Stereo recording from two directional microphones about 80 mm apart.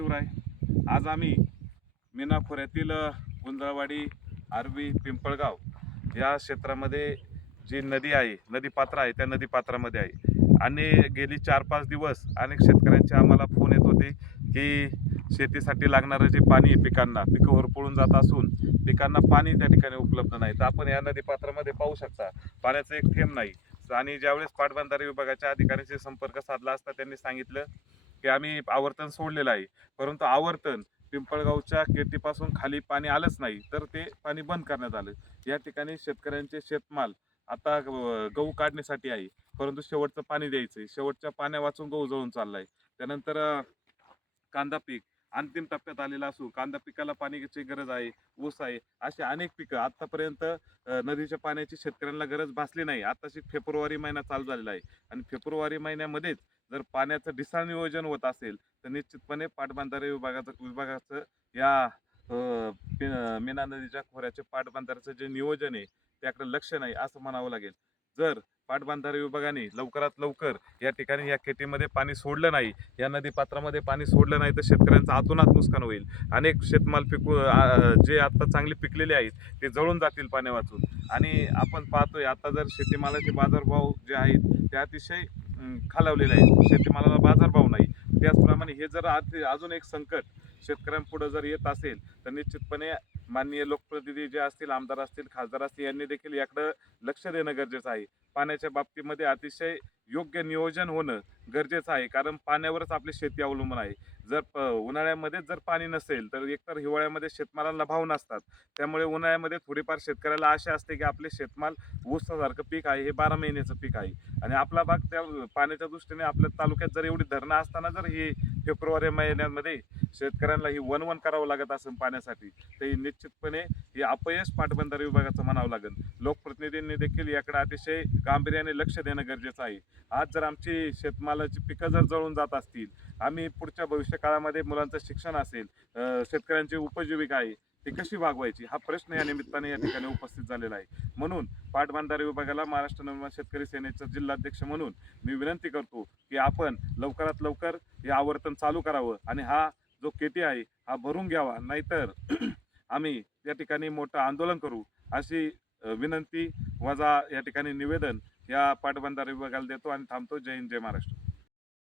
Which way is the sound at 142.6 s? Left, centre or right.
Centre.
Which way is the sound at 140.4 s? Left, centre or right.
Centre.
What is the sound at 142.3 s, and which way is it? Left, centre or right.
Speech, centre.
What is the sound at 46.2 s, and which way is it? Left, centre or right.
Speech, centre.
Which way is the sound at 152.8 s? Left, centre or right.
Centre.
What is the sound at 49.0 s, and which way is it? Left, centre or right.
Speech, right.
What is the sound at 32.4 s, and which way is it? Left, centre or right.
Speech, centre.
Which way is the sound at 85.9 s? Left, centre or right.
Centre.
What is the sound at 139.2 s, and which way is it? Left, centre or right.
Speech, centre.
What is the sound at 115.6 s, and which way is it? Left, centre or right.
Speech, centre.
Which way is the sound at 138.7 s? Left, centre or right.
Centre.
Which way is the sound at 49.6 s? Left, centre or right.
Right.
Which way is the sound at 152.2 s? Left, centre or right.
Centre.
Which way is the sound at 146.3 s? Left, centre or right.
Centre.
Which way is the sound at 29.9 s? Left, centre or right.
Right.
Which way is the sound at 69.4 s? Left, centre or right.
Centre.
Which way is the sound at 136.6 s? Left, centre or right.
Right.